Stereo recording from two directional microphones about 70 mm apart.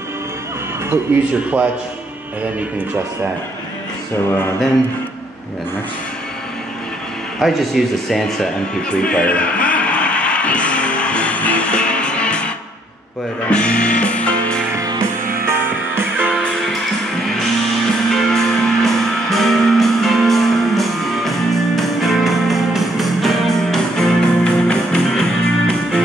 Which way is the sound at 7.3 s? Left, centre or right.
Centre.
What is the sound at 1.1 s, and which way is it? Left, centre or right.
A man's voice, right.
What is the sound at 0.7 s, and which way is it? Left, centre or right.
Music, right.